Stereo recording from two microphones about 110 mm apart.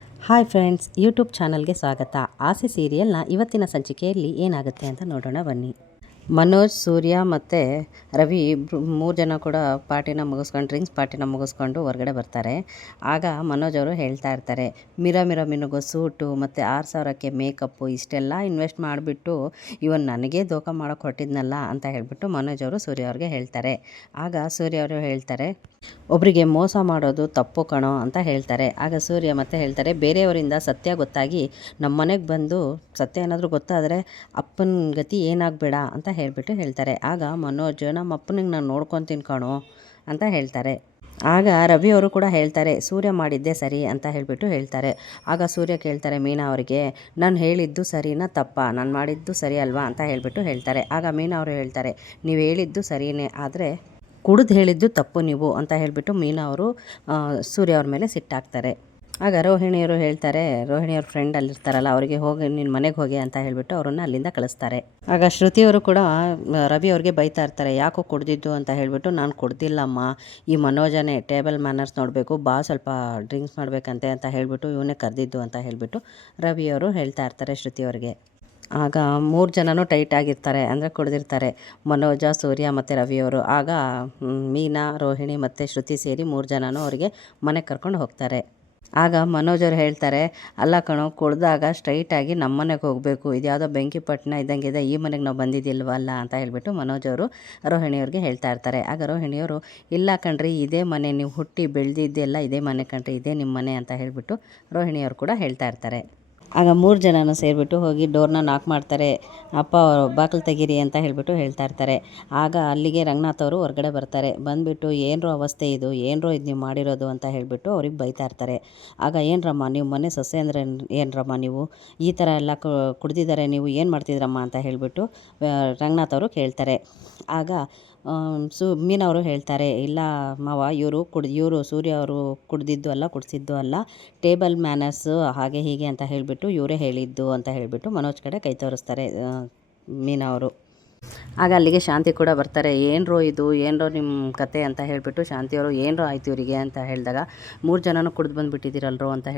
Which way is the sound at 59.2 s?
35° left (ahead or behind).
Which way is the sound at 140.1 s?
90° left.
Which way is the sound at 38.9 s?
50° left (ahead or behind).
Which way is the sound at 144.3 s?
35° left (ahead or behind).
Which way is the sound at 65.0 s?
70° left (ahead or behind).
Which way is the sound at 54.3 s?
60° left (ahead or behind).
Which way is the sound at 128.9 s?
60° left (ahead or behind).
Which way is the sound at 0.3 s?
75° left (ahead or behind).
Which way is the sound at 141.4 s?
40° left (ahead or behind).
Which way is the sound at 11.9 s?
40° left (ahead or behind).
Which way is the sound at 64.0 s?
45° left (ahead or behind).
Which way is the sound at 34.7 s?
30° left (ahead or behind).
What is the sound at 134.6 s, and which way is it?
Speech, 70° left (ahead or behind).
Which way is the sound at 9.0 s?
35° left (ahead or behind).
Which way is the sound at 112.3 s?
50° left (ahead or behind).